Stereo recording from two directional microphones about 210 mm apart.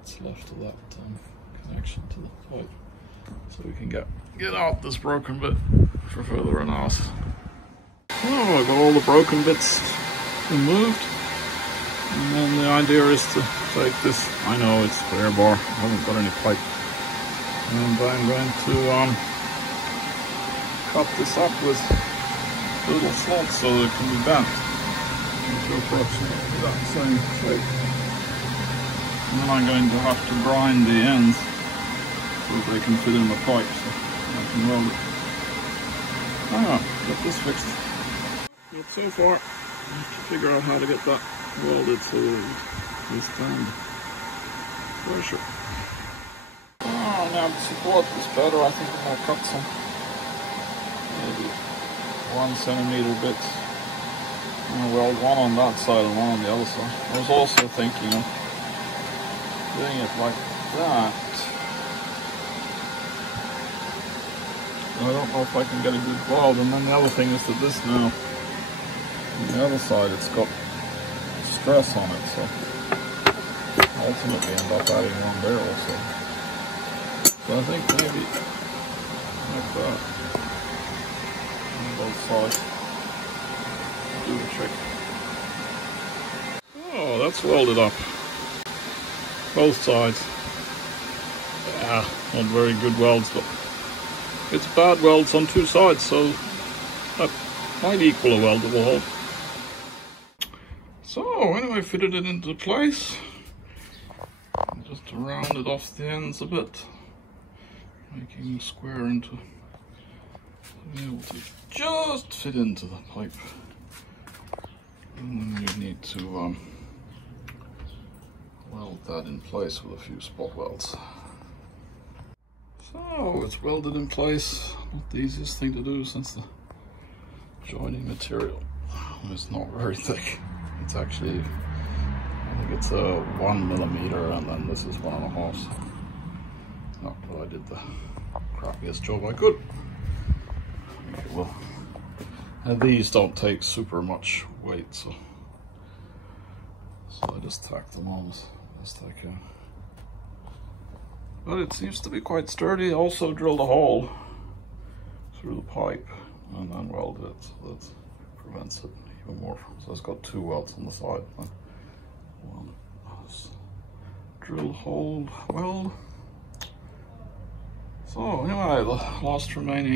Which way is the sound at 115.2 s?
10° left (ahead or behind).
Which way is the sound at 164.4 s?
10° left (ahead or behind).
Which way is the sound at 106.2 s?
10° left (ahead or behind).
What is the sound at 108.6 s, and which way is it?
A man's voice, 5° left (ahead or behind).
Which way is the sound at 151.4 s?
5° left (ahead or behind).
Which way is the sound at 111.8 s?
10° left (ahead or behind).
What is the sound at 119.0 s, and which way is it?
Speech, 5° right (ahead or behind).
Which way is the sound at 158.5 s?
10° left (ahead or behind).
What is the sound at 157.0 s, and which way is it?
Speech, 30° left (ahead or behind).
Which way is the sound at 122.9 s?
15° left (ahead or behind).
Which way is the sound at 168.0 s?
15° left (ahead or behind).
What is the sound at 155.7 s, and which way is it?
Speech, 10° left (ahead or behind).